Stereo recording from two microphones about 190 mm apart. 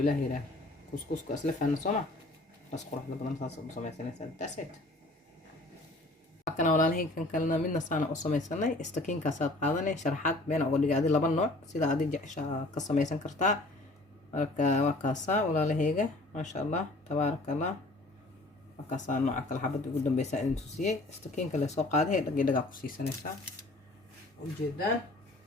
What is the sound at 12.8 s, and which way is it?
Speech, 40° left (ahead or behind).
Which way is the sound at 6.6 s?
45° left (ahead or behind).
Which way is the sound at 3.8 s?
50° left (ahead or behind).